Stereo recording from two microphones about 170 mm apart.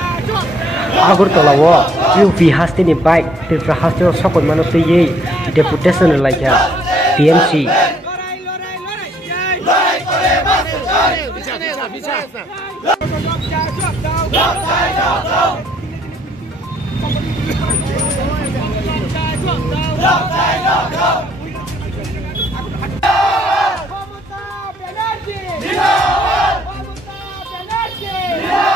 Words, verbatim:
আগরতলাও UP হাস্তিনি bike Tripura হাস্তির সকল মানুষ এই ডেপুটেশন লাইকা টিএমসি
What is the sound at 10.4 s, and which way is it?
Battle cry, 20° left (ahead or behind).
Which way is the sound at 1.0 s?
Centre (ahead or behind).